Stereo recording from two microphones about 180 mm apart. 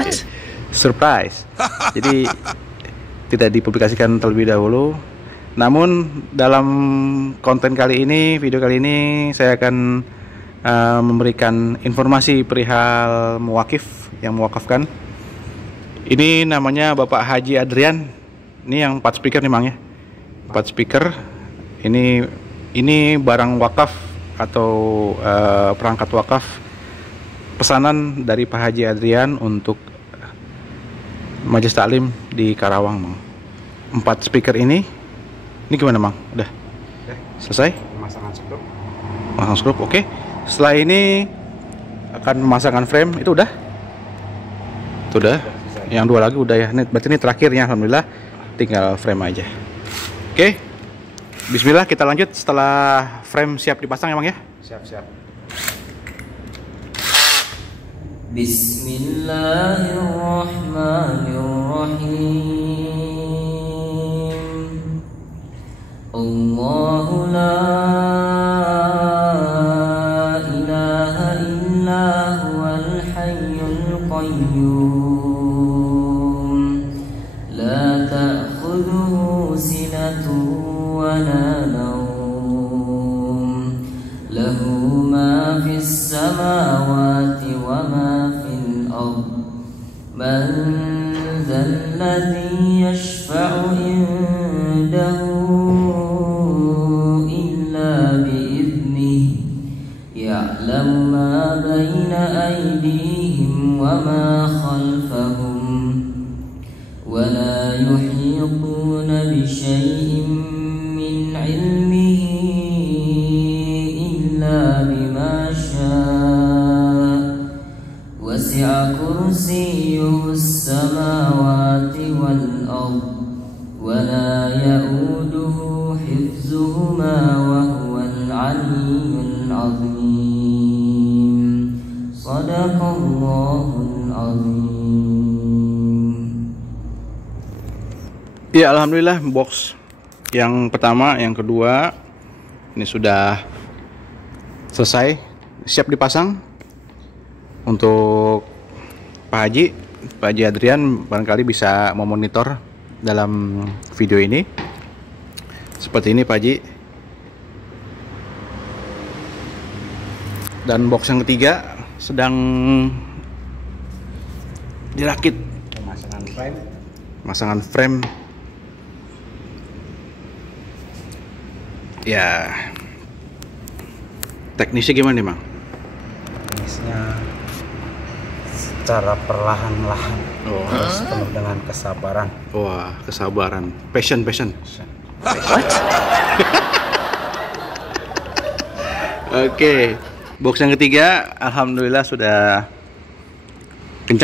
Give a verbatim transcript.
surprise. Jadi tidak dipublikasikan terlebih dahulu. Namun dalam konten kali ini, video kali ini saya akan uh, memberikan informasi perihal muwakif yang mewakafkan. Ini namanya Bapak Haji Adrian. Ini yang empat speaker nih Mang ya. empat speaker. Ini ini barang wakaf atau uh, perangkat wakaf pesanan dari Pak Haji Adrian untuk Majelis Taklim di Karawang, Mang. Empat speaker ini, ini gimana, Mang? Udah? Oke. Selesai? Pemasangan skrup. Pemasangan skrup, oke. Setelah ini akan memasangkan frame, itu udah? Itu udah. Yang dua lagi udah ya. Ini berarti ini terakhirnya, alhamdulillah. Tinggal frame aja. Oke. Bismillah, kita lanjut setelah frame siap dipasang ya, Mang ya? Siap-siap. Bismillahirrahmanirrahim. Allahu la ilaha illa huwal hayyul qayyum. La ta'khudhuhu sinatun wa la nawm. Lahu ma fis samawati wa ma من ذا الذي يشفع عنده إلا بإذنه يعلم ما بين أيديهم وما خلفهم ولا يحيطون بشيء من علمه إلا بما شاء وسع كرسيه السماوات والأرض ولا يؤوده حفظهما وهو العلي العظيم. صدق الله العظيم. Ya, alhamdulillah box yang pertama, yang kedua ini sudah selesai, siap dipasang untuk Pak Haji. Pak Haji Adrian barangkali bisa memonitor dalam video ini. Seperti ini Pak Haji. Dan box yang ketiga sedang dirakit. Pemasangan frame. Pemasangan frame. Ya. Teknisnya gimana nih, Mang? Teknisnya secara perlahan-lahan, oh. Harus penuh dengan kesabaran. Wah, kesabaran, passion, passion. passion. What? Oke, okay. Box yang ketiga, alhamdulillah sudah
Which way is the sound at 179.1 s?
Centre (ahead or behind).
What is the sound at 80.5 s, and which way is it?
Mantra, centre (ahead or behind).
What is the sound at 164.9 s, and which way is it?
Speech, 10° left (ahead or behind).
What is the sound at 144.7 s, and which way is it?
Speech, 20° left (ahead or behind).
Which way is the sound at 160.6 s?
25° left (ahead or behind).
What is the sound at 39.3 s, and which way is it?
A man's voice, 5° left (ahead or behind).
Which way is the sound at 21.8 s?
10° left (ahead or behind).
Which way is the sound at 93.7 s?
Centre (ahead or behind).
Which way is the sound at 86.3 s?
Centre (ahead or behind).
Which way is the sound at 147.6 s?
20° left (ahead or behind).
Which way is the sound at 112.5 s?
Centre (ahead or behind).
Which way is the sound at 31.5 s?
10° left (ahead or behind).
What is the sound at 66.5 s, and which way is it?
Mantra, 5° left (ahead or behind).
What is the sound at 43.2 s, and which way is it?
Speech, 10° left (ahead or behind).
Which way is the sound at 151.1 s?
15° left (ahead or behind).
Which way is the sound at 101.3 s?
Centre (ahead or behind).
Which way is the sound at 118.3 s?
Centre (ahead or behind).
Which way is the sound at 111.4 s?
Centre (ahead or behind).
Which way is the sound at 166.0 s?
Centre (ahead or behind).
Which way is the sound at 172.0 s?
10° left (ahead or behind).